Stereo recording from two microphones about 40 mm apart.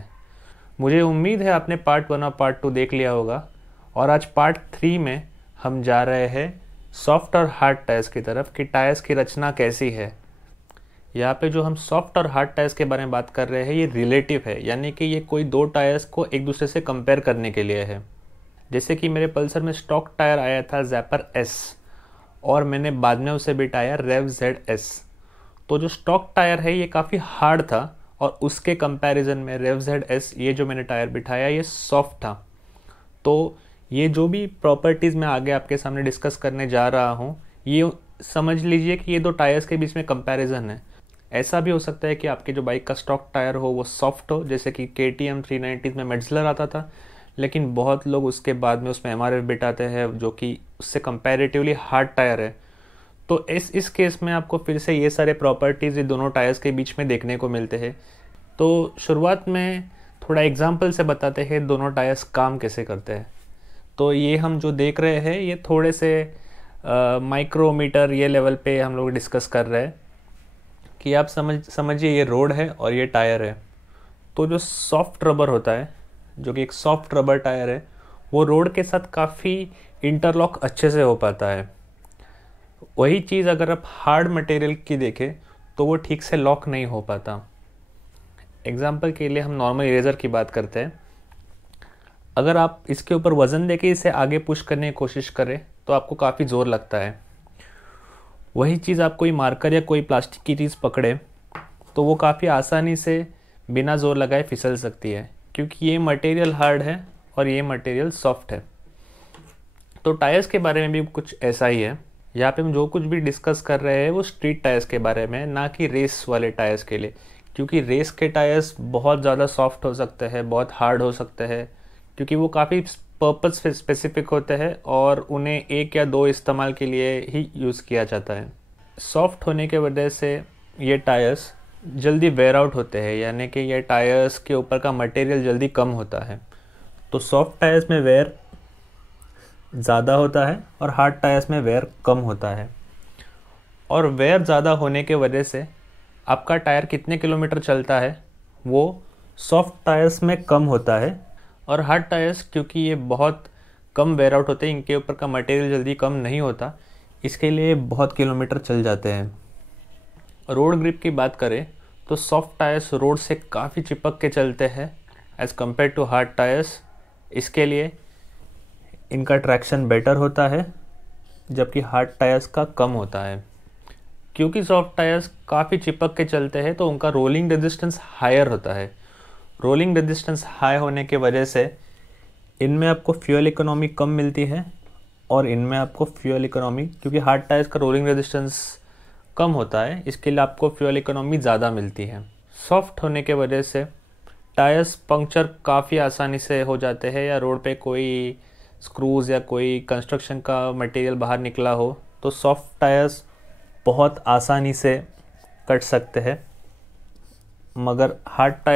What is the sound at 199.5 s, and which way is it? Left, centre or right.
Speech, left.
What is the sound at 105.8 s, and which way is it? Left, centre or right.
Speech, centre.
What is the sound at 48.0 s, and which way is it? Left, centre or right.
Speech, left.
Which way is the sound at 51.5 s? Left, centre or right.
Centre.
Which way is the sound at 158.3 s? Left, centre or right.
Left.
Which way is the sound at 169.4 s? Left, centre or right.
Left.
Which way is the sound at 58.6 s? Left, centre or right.
Left.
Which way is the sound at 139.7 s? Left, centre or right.
Left.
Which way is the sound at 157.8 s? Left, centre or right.
Left.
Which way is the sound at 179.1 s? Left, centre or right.
Left.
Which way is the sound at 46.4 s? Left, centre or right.
Left.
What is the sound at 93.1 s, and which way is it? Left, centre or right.
Speech, centre.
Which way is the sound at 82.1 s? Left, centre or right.
Left.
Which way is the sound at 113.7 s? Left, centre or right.
Centre.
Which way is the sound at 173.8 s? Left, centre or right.
Left.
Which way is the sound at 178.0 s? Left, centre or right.
Centre.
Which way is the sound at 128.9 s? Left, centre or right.
Left.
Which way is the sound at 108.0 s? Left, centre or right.
Left.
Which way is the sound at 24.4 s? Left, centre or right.
Left.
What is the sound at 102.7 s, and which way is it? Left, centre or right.
Speech, left.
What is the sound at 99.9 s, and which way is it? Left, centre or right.
Speech, centre.